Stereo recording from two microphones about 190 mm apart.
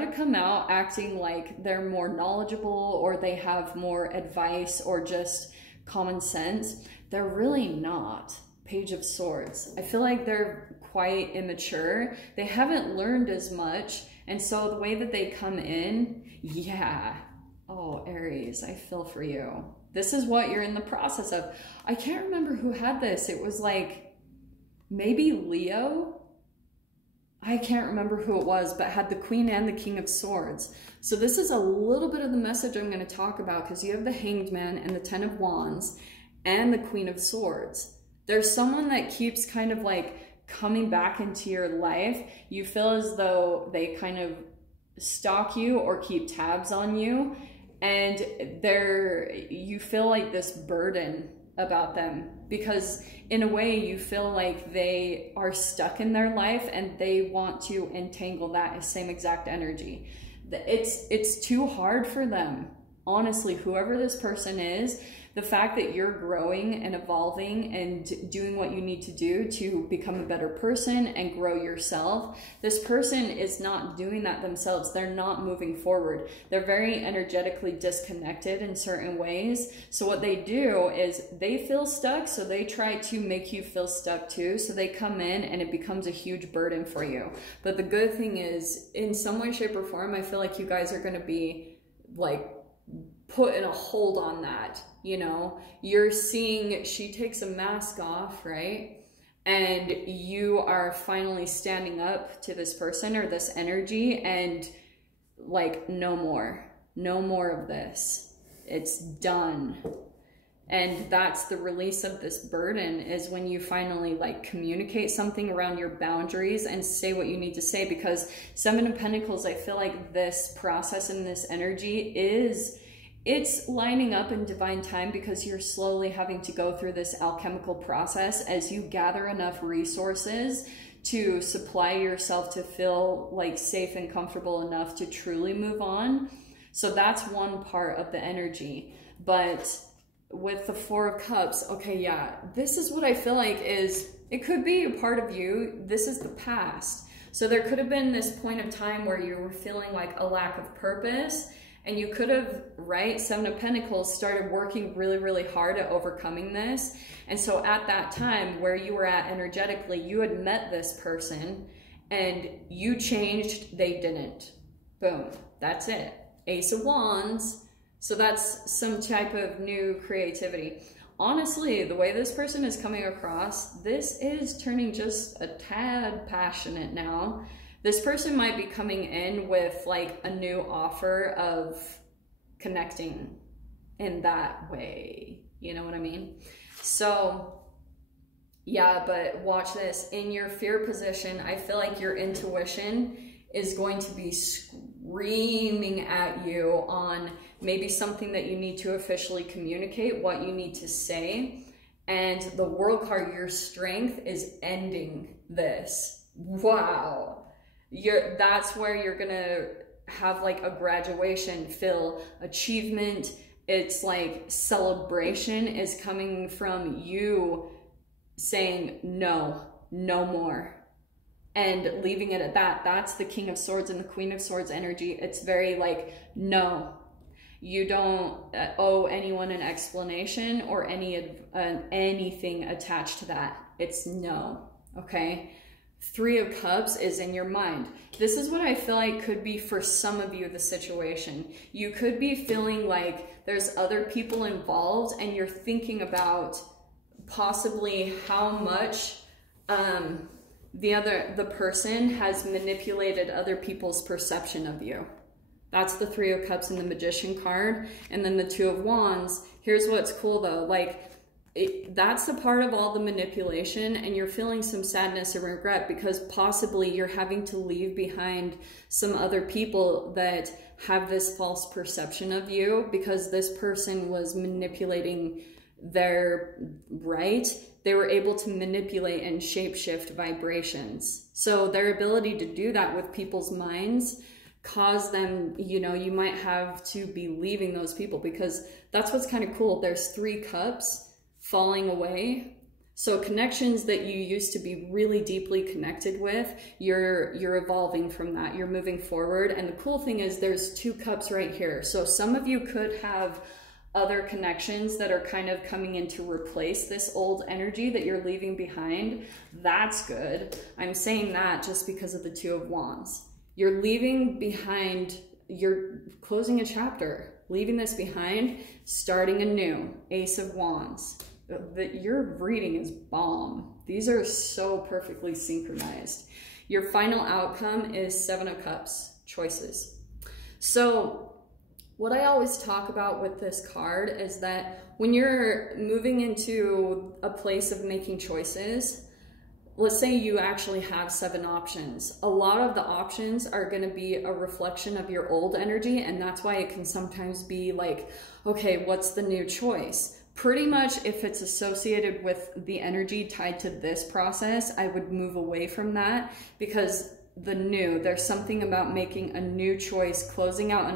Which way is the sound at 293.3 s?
55° right (ahead or behind).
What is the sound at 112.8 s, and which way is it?
A woman's voice, 50° right (ahead or behind).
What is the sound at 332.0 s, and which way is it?
A woman's voice, 55° right (ahead or behind).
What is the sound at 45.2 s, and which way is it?
A woman's voice, 40° right (ahead or behind).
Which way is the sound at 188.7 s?
55° right (ahead or behind).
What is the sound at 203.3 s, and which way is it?
A woman's voice, 55° right (ahead or behind).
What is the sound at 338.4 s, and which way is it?
A woman's voice, 55° right (ahead or behind).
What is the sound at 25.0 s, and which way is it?
Speech, 45° right (ahead or behind).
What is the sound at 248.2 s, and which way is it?
A woman's voice, 60° right (ahead or behind).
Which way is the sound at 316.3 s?
50° right (ahead or behind).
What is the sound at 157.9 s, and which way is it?
A woman's voice, 55° right (ahead or behind).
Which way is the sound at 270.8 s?
50° right (ahead or behind).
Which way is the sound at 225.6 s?
50° right (ahead or behind).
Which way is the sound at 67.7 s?
45° right (ahead or behind).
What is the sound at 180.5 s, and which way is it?
A woman's voice, 55° right (ahead or behind).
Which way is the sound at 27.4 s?
45° right (ahead or behind).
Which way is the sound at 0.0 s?
50° right (ahead or behind).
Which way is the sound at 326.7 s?
60° right (ahead or behind).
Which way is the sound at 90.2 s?
55° right (ahead or behind).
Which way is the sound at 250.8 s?
60° right (ahead or behind).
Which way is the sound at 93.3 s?
55° right (ahead or behind).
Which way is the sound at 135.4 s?
45° right (ahead or behind).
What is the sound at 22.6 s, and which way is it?
Speech, 45° right (ahead or behind).